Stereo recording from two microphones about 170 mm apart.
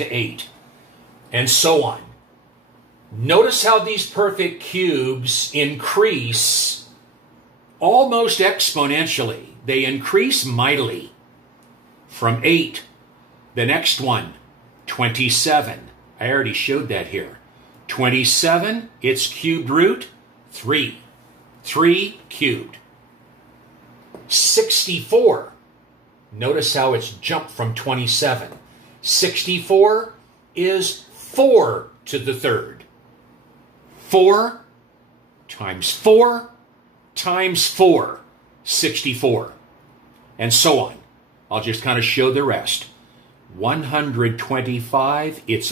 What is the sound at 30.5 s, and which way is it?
Speech, 45° right (ahead or behind).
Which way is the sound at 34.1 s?
50° right (ahead or behind).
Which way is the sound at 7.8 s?
50° right (ahead or behind).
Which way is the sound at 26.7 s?
45° right (ahead or behind).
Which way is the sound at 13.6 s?
50° right (ahead or behind).